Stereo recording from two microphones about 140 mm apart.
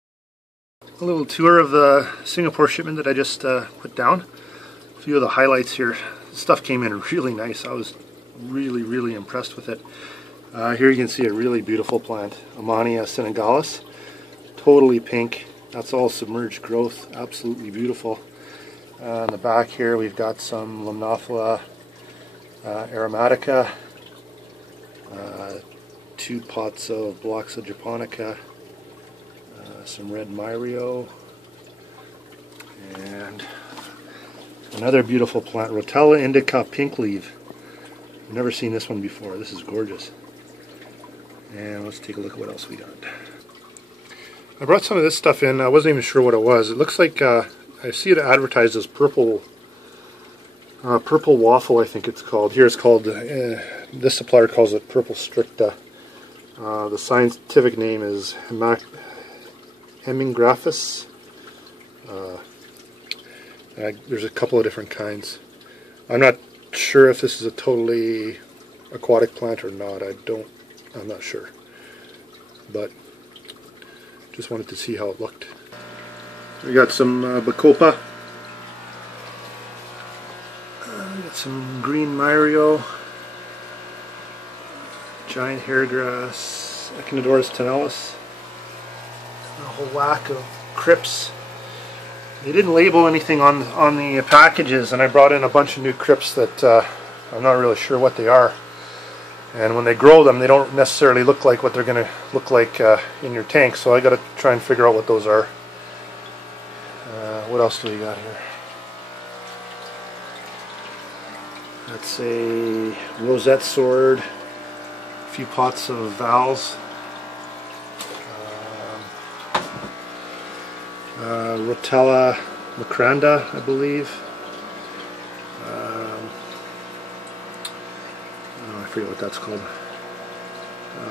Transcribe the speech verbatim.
A little tour of the Singapore shipment that I just uh, put down. A few of the highlights here. Stuff came in really nice. I was really, really impressed with it. Uh, here you can see a really beautiful plant, Amannia senegalis. Totally pink. That's all submerged growth. Absolutely beautiful. Uh, on the back here we've got some Limnophila uh, aromatica, uh, two pots of Bloxa japonica, uh, some red myrio, and another beautiful plant, Rotella indica pink leaf. I've never seen this one before. This is gorgeous. And let's take a look at what else we got. I brought some of this stuff in. I wasn't even sure what it was. It looks like uh, I see it advertised as purple uh, purple waffle, I think it's called. Here it's called, uh, this supplier calls it purple stricta. Uh, the scientific name is Hemingraphus. Uh, uh, there's a couple of different kinds. I'm not sure if this is a totally aquatic plant or not. I don't, I'm not sure. But just wanted to see how it looked. We got some uh, Bacopa. Uh, we got some green myrio, giant hairgrass, Echinodorus tenalis, a whole whack of crypts. They didn't label anything on on the packages, and I brought in a bunch of new crypts that uh, I'm not really sure what they are. And when they grow them, they don't necessarily look like what they're going to look like uh, in your tank, so I got to try and figure out what those are. Uh, what else do we got here? That's a rosette sword, a few pots of vals, um, uh, Rotella macranda, I believe. Um, I forget what that's called.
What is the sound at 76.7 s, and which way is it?
Speech, 10° right (ahead or behind).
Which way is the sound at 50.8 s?
15° right (ahead or behind).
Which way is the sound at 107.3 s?
5° right (ahead or behind).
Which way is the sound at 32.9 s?
Centre (ahead or behind).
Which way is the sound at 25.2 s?
5° right (ahead or behind).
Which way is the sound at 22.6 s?
5° right (ahead or behind).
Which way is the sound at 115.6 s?
5° left (ahead or behind).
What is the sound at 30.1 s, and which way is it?
Speech, 25° right (ahead or behind).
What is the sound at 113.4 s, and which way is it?
Speech, 5° left (ahead or behind).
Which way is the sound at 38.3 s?
5° right (ahead or behind).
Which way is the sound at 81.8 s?
20° right (ahead or behind).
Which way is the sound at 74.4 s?
10° right (ahead or behind).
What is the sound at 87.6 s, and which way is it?
Speech, centre (ahead or behind).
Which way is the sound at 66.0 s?
10° right (ahead or behind).